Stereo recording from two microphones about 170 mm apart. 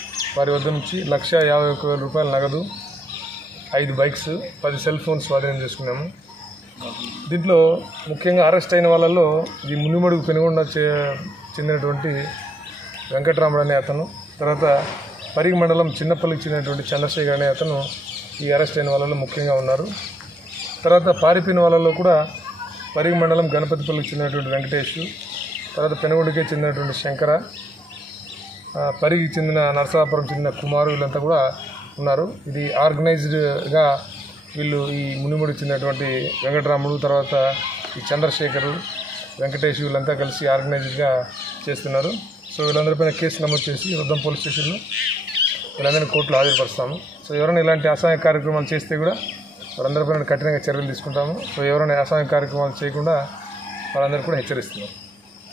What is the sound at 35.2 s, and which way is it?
Speech, 20° right (ahead or behind).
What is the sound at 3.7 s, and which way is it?
A man's voice, 25° right (ahead or behind).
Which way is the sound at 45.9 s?
10° right (ahead or behind).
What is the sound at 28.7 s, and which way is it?
A man's voice, 25° right (ahead or behind).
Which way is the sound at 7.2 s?
25° right (ahead or behind).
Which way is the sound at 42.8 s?
10° right (ahead or behind).